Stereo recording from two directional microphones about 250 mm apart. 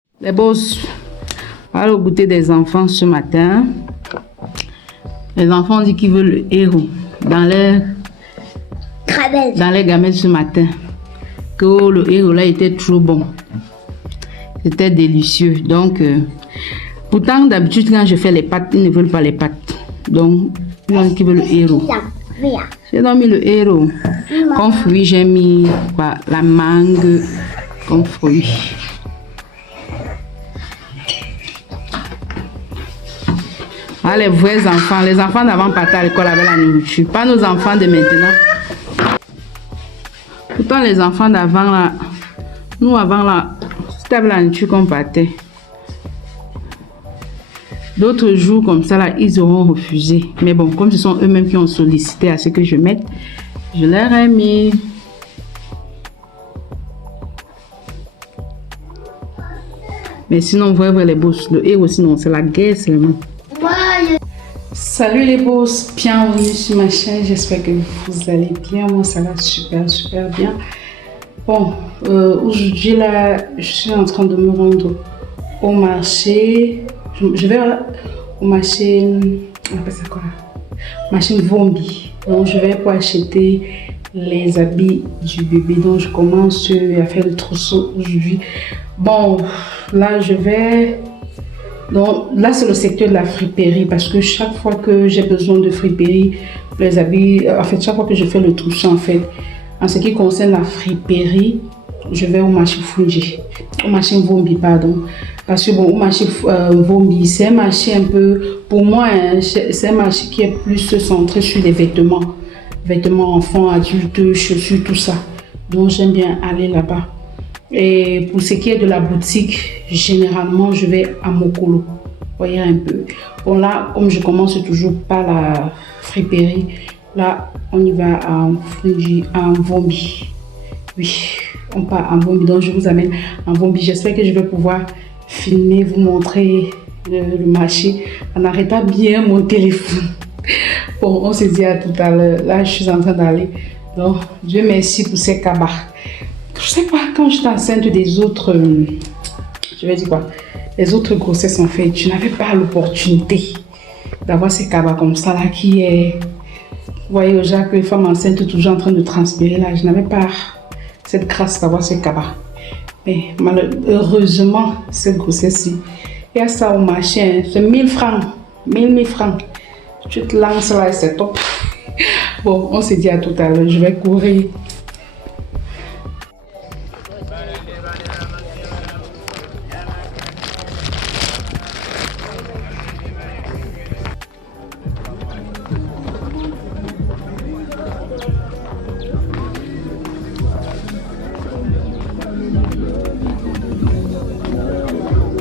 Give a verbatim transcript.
Les boss, voilà le goûter des enfants ce matin. Les enfants ont dit qu'ils veulent le héros dans les dans les gamelles ce matin. Que le héros là était trop bon. C'était délicieux. Donc, euh, pourtant d'habitude quand je fais les pâtes, ils ne veulent pas les pâtes. Donc, ils ont dit qu'ils veulent le héros. J'ai donc mis le héros. Comme fruit, j'ai mis quoi, la mangue comme fruit. Ah, les vrais enfants, les enfants d'avant partaient à l'école avec la nourriture, pas nos enfants de maintenant. Pourtant, les enfants d'avant là, nous avant là, c'était avec la nourriture qu'on partait. D'autres jours comme ça là, ils auront refusé. Mais bon, comme ce sont eux-mêmes qui ont sollicité à ce que je mette, je leur ai mis. Mais sinon, vous voyez les boss, le héros sinon c'est la guerre seulement. Salut les boss, bienvenue sur ma chaîne, j'espère que vous allez bien, moi ça va super super bien. Bon, euh, aujourd'hui là, je suis en train de me rendre au marché, je, je vais au marché, on appelle ça quoi, marché Vombi, donc je vais pour acheter les habits du bébé, donc je commence à faire le trousseau aujourd'hui. Bon, là je vais... Donc là c'est le secteur de la friperie parce que chaque fois que j'ai besoin de friperie, les habits, en fait chaque fois que je fais le trousseau en fait, en ce qui concerne la friperie, je vais au marché Fungi, au marché Vombi pardon, parce que bon au marché euh, Vombi c'est un marché un peu, pour moi hein, c'est un marché qui est plus centré sur les vêtements, vêtements enfants, adultes, chaussures, tout ça, donc j'aime bien aller là-bas. Et pour ce qui est de la boutique, généralement, je vais à Mokolo. Voyez un peu. Bon, là, comme je commence toujours par la friperie, là, on y va en Fungi, en Vombi. Oui, on part en Vombi. Donc, je vous amène en Vombi. J'espère que je vais pouvoir filmer, vous montrer le, le marché en arrêtant bien mon téléphone. Bon, on se dit à tout à l'heure. Là, je suis en train d'aller. Donc, Dieu merci pour ces cabas. Je sais pas, quand j'étais enceinte des autres, euh, je vais dire quoi, les autres grossesses en fait, je n'avais pas l'opportunité d'avoir ces cabas comme ça là qui est, vous voyez déjà que les femmes enceintes toujours en train de transpirer là, je n'avais pas cette grâce d'avoir ces cabas. Mais malheureusement, cette grossesse-ci, il y a ça au marché, c'est mille francs, mille, mille francs. Tu te lances là et c'est top. Bon, on se dit à tout à l'heure, je vais courir.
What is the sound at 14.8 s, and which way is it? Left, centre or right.
Speech, centre.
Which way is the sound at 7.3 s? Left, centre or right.
Centre.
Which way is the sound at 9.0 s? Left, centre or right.
Centre.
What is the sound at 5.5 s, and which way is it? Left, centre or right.
Speech, centre.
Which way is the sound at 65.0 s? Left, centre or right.
Centre.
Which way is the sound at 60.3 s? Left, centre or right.
Centre.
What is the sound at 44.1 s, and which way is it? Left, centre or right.
Speech, centre.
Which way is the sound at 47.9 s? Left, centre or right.
Centre.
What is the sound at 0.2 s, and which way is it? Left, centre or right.
Speech, centre.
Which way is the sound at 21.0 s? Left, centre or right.
Centre.